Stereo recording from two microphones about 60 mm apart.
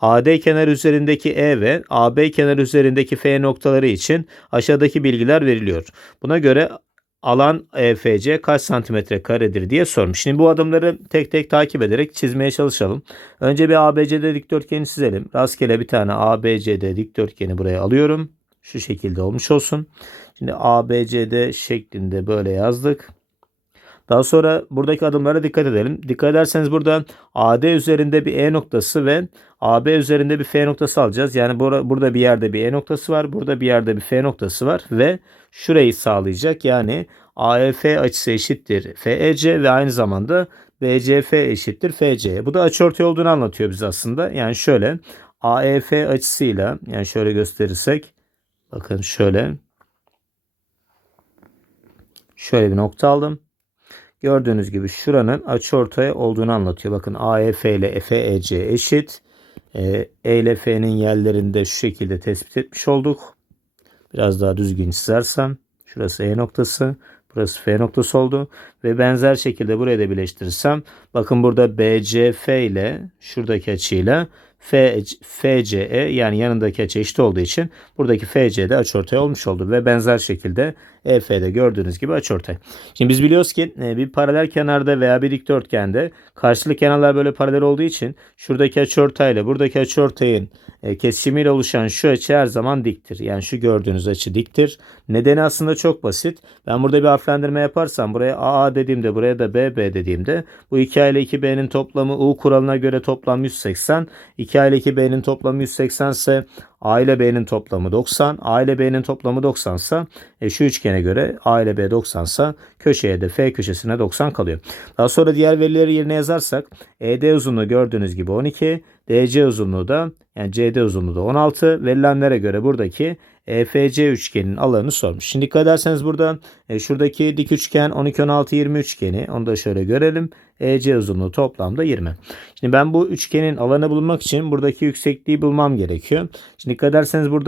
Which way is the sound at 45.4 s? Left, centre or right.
Right.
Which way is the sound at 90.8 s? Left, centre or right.
Right.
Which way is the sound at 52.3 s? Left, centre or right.
Right.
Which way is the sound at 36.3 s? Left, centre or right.
Right.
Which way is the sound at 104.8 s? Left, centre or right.
Right.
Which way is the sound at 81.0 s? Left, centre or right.
Right.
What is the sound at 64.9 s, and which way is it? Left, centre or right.
Speech, right.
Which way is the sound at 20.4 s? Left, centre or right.
Right.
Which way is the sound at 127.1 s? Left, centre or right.
Right.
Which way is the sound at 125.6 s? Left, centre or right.
Right.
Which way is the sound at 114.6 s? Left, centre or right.
Right.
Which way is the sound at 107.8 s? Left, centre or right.
Right.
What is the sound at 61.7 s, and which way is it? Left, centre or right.
Speech, right.